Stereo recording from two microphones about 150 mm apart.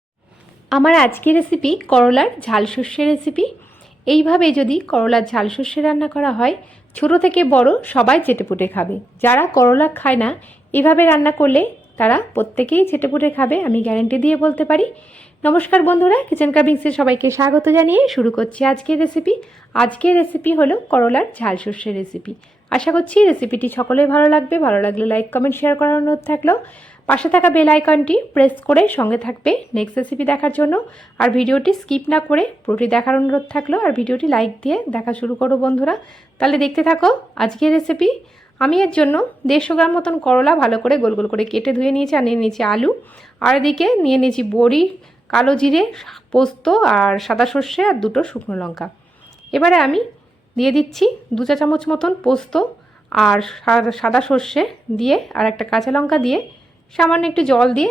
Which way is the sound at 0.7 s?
Centre (ahead or behind).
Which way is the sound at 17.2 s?
20° right (ahead or behind).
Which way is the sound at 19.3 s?
5° left (ahead or behind).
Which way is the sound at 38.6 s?
5° left (ahead or behind).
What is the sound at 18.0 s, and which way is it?
A woman's voice, centre (ahead or behind).